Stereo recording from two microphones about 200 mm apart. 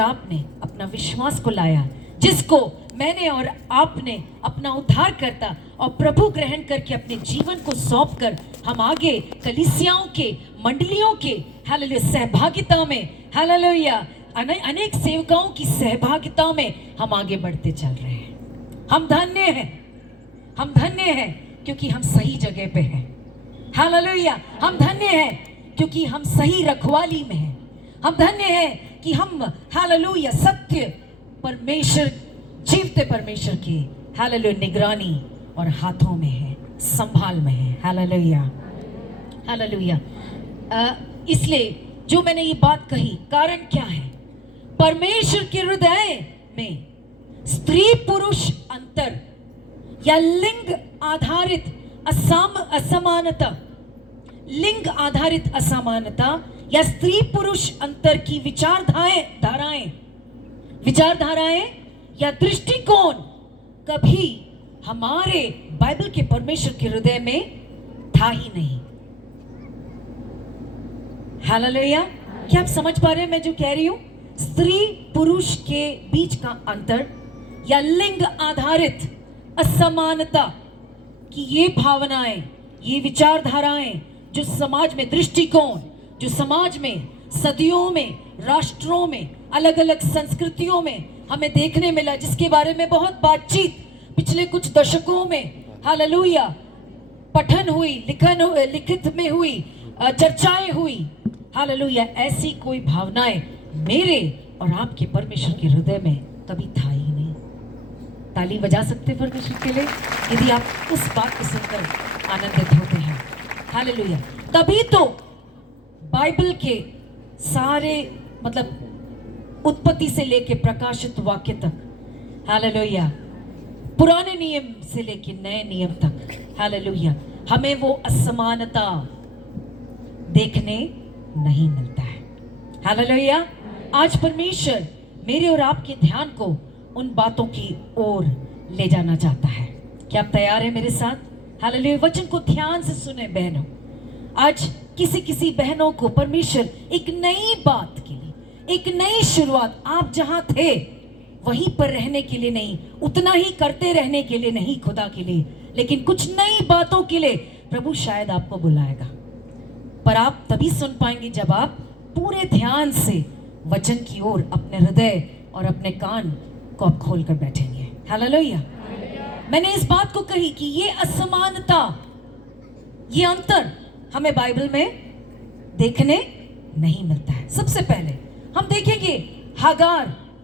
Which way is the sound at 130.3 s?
30° left (ahead or behind).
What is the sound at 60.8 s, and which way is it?
A woman's voice, 30° left (ahead or behind).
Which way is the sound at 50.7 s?
30° left (ahead or behind).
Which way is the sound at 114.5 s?
25° left (ahead or behind).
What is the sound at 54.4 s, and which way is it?
A woman's voice, centre (ahead or behind).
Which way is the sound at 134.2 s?
30° left (ahead or behind).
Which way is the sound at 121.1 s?
30° left (ahead or behind).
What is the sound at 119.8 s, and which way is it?
A woman's voice, 30° left (ahead or behind).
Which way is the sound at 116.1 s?
30° left (ahead or behind).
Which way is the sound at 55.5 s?
30° left (ahead or behind).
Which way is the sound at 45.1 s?
30° left (ahead or behind).